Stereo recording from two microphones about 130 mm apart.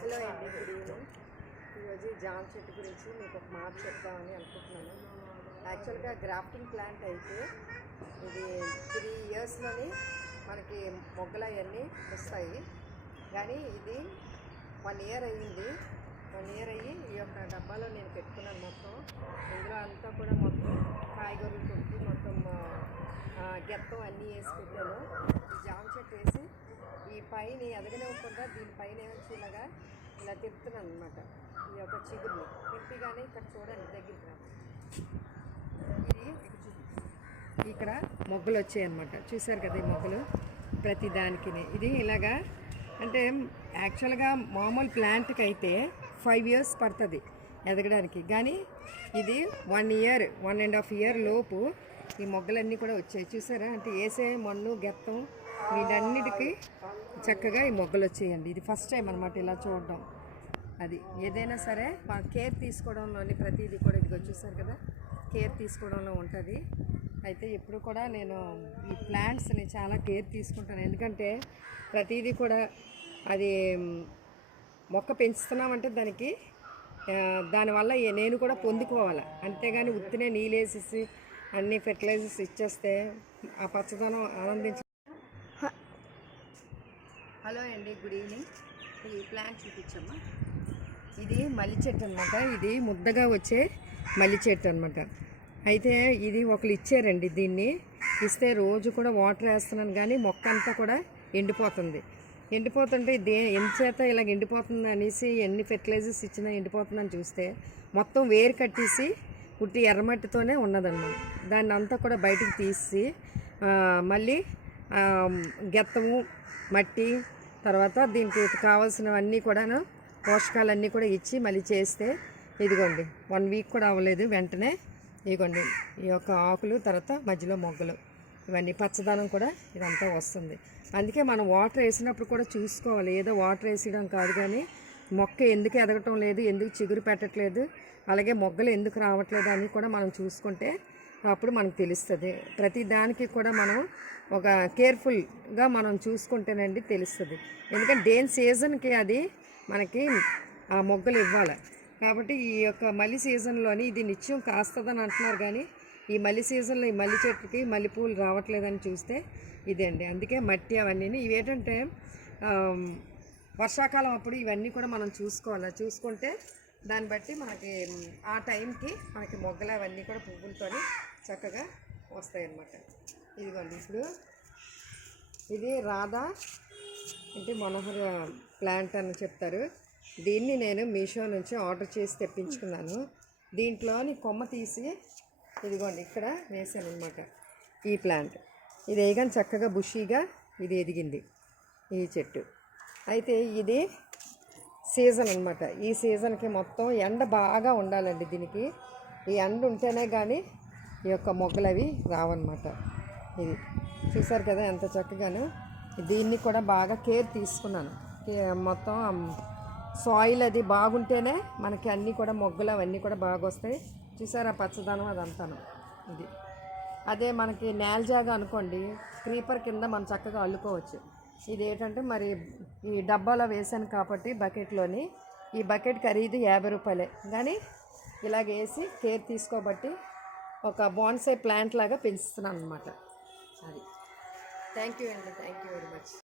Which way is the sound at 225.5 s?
20° left (ahead or behind).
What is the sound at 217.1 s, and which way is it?
A woman's voice, 35° left (ahead or behind).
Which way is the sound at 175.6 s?
25° left (ahead or behind).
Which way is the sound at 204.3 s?
50° left (ahead or behind).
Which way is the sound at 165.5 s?
25° left (ahead or behind).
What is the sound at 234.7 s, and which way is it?
Speech, 15° left (ahead or behind).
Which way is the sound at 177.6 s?
45° left (ahead or behind).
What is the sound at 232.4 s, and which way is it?
A woman's voice, 20° left (ahead or behind).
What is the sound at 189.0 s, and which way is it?
Speech, 70° left (ahead or behind).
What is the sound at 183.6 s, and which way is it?
A woman's voice, 45° left (ahead or behind).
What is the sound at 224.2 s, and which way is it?
A woman's voice, 30° left (ahead or behind).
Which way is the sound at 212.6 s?
40° left (ahead or behind).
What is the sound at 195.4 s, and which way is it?
A woman's voice, 45° left (ahead or behind).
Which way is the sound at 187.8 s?
60° left (ahead or behind).